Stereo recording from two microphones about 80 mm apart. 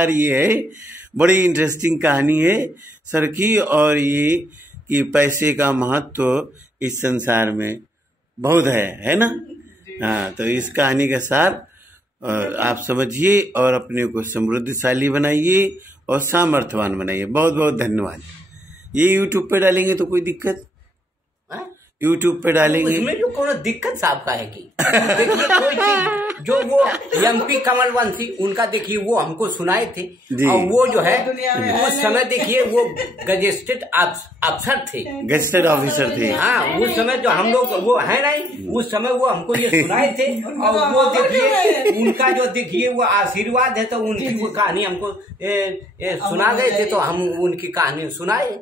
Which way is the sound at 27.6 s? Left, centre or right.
Right.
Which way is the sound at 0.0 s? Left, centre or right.
Right.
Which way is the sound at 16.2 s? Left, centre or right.
Right.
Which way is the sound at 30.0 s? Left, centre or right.
Right.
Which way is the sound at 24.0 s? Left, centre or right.
Right.